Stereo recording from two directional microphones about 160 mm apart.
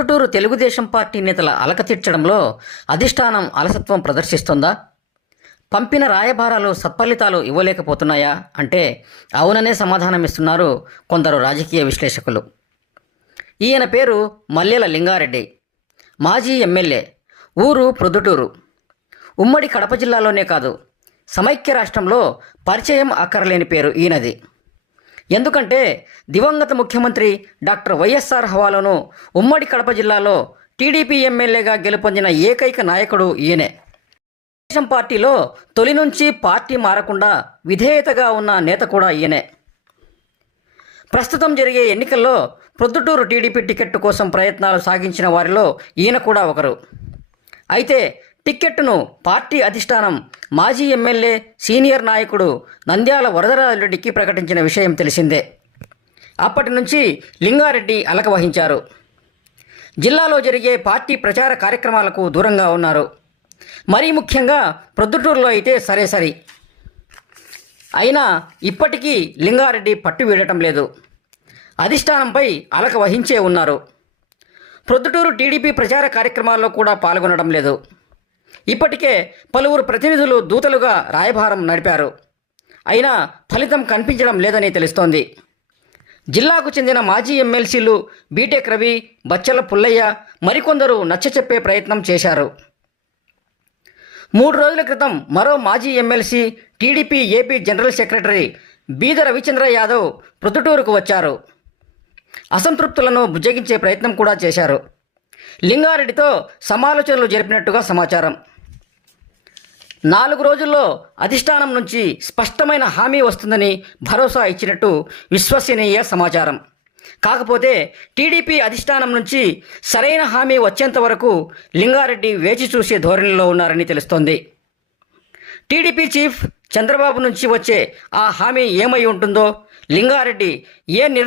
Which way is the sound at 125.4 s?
40° left (ahead or behind).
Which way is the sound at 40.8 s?
40° left (ahead or behind).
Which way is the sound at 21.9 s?
35° left (ahead or behind).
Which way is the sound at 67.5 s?
35° left (ahead or behind).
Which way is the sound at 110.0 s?
30° left (ahead or behind).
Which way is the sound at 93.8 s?
30° left (ahead or behind).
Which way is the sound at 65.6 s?
35° left (ahead or behind).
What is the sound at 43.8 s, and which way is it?
Speech, 35° left (ahead or behind).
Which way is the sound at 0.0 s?
40° left (ahead or behind).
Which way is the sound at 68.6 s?
35° left (ahead or behind).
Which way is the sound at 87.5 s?
30° left (ahead or behind).